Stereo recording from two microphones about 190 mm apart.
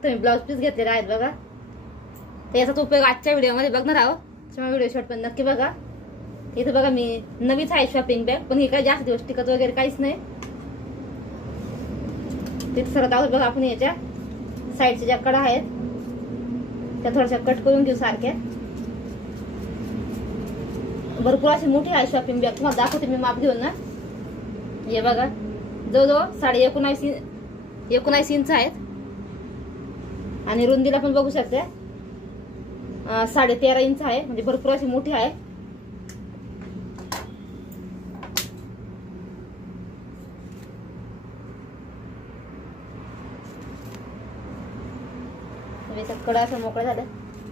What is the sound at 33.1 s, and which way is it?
A woman's voice, 30° left (ahead or behind).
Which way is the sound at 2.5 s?
45° left (ahead or behind).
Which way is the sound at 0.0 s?
40° left (ahead or behind).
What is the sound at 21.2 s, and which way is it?
A woman's voice, 35° left (ahead or behind).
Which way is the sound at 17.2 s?
40° left (ahead or behind).